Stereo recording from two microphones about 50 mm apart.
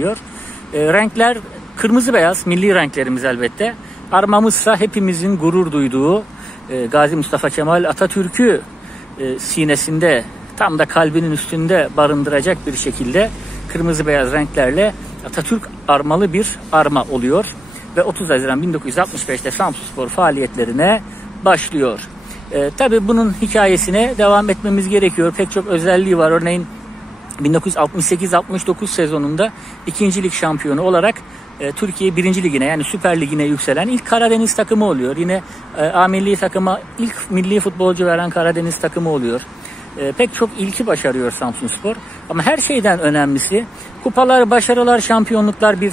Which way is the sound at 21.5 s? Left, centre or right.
Left.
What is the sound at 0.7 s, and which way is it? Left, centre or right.
Speech, left.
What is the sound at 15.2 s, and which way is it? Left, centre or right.
Speech, centre.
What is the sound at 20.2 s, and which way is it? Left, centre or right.
Speech, left.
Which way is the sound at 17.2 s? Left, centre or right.
Left.